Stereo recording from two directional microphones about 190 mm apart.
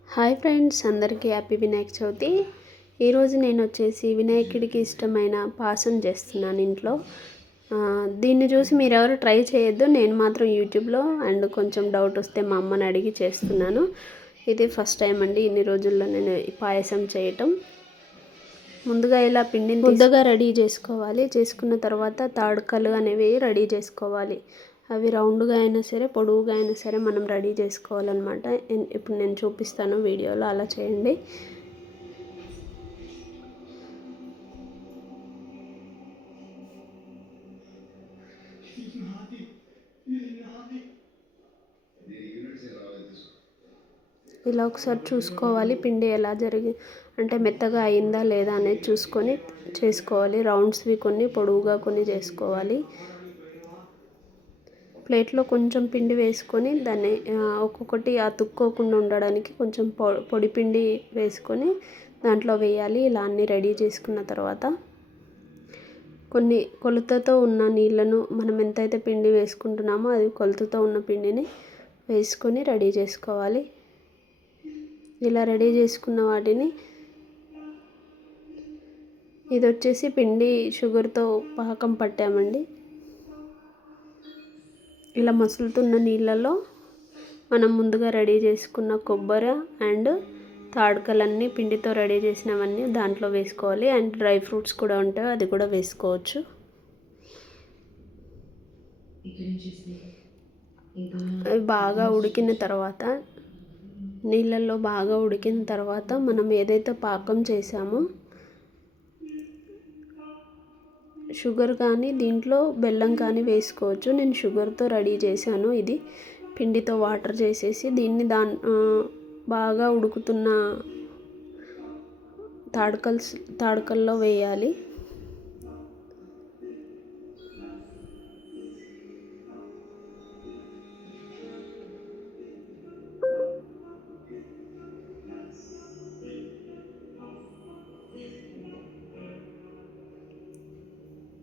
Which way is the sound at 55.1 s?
15° left (ahead or behind).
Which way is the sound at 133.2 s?
Centre (ahead or behind).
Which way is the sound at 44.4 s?
20° left (ahead or behind).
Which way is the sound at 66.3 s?
15° left (ahead or behind).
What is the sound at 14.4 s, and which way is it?
A woman's voice, 20° left (ahead or behind).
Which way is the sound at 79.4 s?
15° left (ahead or behind).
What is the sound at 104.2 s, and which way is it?
A woman's voice, 10° left (ahead or behind).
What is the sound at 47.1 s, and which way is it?
Speech, 15° left (ahead or behind).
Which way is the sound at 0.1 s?
20° left (ahead or behind).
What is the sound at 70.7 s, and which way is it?
A woman's voice, 15° left (ahead or behind).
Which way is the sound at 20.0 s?
25° left (ahead or behind).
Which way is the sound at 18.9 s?
15° left (ahead or behind).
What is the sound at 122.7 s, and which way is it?
A woman's voice, 15° left (ahead or behind).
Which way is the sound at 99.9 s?
5° left (ahead or behind).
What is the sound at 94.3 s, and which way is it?
Speech, 10° left (ahead or behind).